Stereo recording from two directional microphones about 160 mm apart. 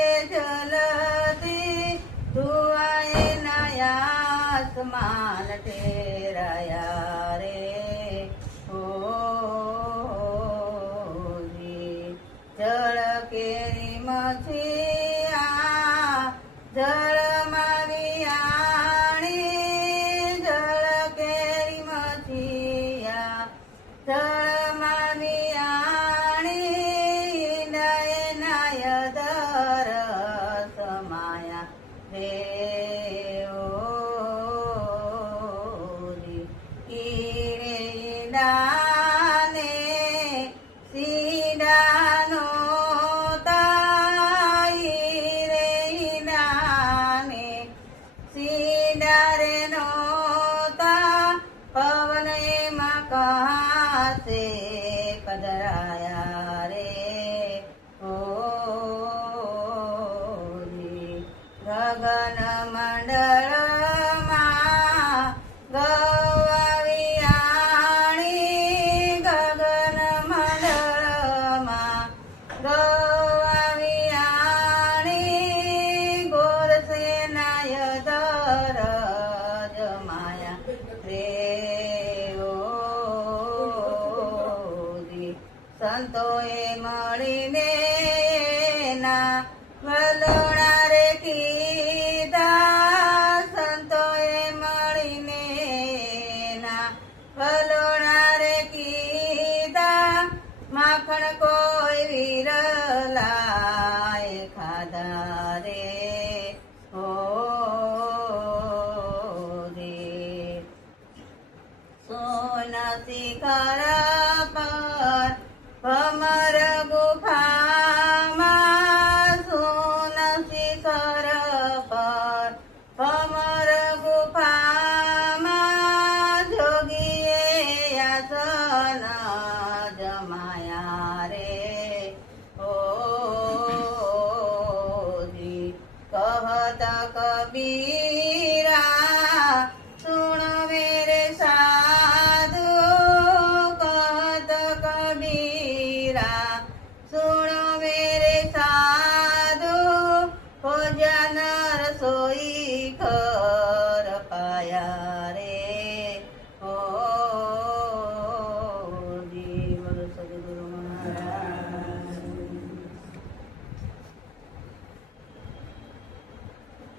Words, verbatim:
જલતી ધુઆએ નાયાસમાન ઠેરાયા રે હોજી જળકેરી મછિયા જળમાં વિયાણી જળકેરી મછિયા જળમાં વિયાણી નય નાયદર સમાયા રે ઓજી ઈરે ઈડાને સીડાનો તાઈ રે ઈડાને સીડારે નોતા પવન એમાં કહાસે કદરાયા રે હોજી ગગન મંડળમાં ગવાવિયાણી ગગન મંડળમાં ગવાવિયાણી ગોરસે નાયદર જમાયા રે ઓજી સંતોએ મળીને ના વલોણા રે કીધા સંતોએ મળીને ના વલોણા રે કીધા માખણ કોઈ વિરલાએ ખાધા રે હોજી સોના શિખર પર ભમર ગુફામાં સોના શિખર પર ભમર ગુફામાં જોગીએ આસન જમાયા રે હોજી કહત કબીરા સુણ મેરે સાધુ કહત કબીરા સુણ મેરે સાધુ હો જાનર સોઈ ખર પાયા રે હોજી બોલો સદગુરુ મહારાજ।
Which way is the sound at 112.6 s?
10° left (ahead or behind).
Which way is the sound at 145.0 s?
5° left (ahead or behind).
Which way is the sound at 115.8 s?
15° left (ahead or behind).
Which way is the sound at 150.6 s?
Centre (ahead or behind).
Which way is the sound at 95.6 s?
10° left (ahead or behind).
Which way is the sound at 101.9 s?
15° left (ahead or behind).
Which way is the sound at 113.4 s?
10° left (ahead or behind).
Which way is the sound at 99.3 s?
10° left (ahead or behind).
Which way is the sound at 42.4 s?
10° left (ahead or behind).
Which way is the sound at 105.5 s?
10° left (ahead or behind).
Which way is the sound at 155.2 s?
Centre (ahead or behind).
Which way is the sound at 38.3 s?
15° left (ahead or behind).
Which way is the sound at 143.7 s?
35° left (ahead or behind).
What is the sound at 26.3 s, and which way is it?
Singing, 10° left (ahead or behind).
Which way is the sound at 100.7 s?
10° left (ahead or behind).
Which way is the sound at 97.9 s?
10° left (ahead or behind).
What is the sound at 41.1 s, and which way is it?
Female singing, 15° left (ahead or behind).